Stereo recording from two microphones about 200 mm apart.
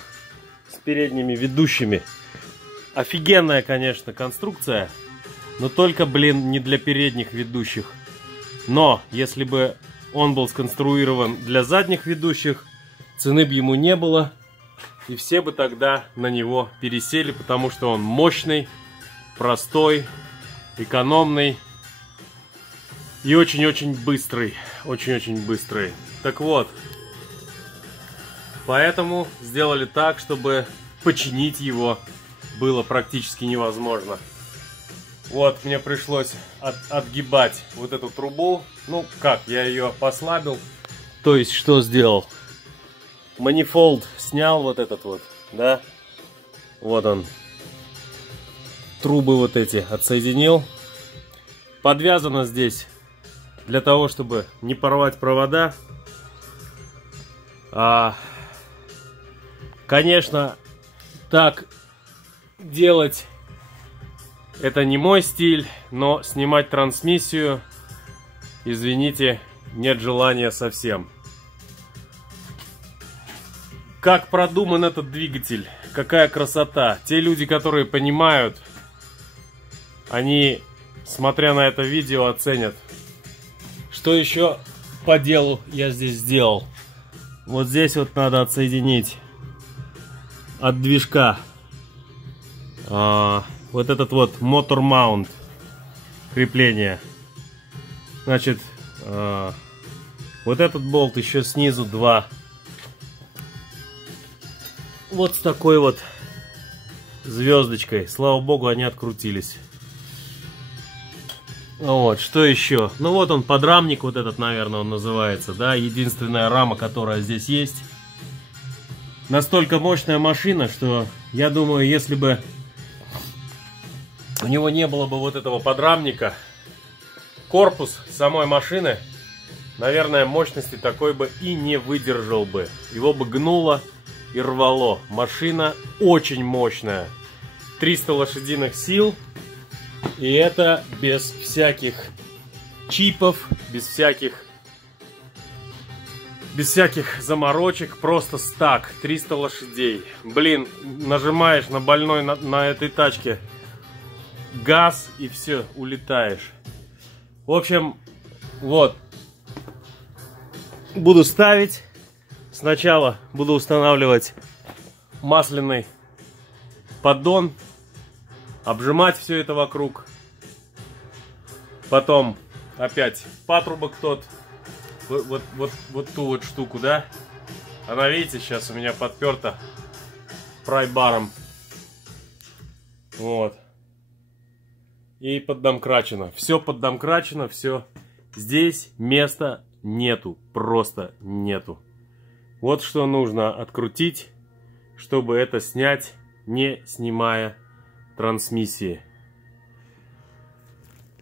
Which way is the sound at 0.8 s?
15° left (ahead or behind).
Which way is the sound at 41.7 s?
20° right (ahead or behind).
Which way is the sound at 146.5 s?
Centre (ahead or behind).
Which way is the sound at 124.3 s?
20° right (ahead or behind).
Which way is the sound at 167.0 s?
10° right (ahead or behind).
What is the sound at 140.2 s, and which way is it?
Speech, 25° right (ahead or behind).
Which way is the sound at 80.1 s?
5° right (ahead or behind).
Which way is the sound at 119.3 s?
15° right (ahead or behind).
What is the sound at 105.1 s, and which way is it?
Speech, 25° right (ahead or behind).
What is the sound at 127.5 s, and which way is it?
Speech, 5° right (ahead or behind).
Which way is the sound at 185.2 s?
35° right (ahead or behind).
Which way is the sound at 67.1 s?
5° right (ahead or behind).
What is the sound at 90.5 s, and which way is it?
Speech, 10° right (ahead or behind).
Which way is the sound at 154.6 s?
Centre (ahead or behind).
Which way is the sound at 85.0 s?
45° right (ahead or behind).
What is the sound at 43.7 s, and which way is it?
Speech, 15° right (ahead or behind).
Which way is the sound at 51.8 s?
25° right (ahead or behind).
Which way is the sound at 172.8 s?
Centre (ahead or behind).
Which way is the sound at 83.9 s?
30° right (ahead or behind).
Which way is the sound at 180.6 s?
15° right (ahead or behind).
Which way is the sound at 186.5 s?
15° right (ahead or behind).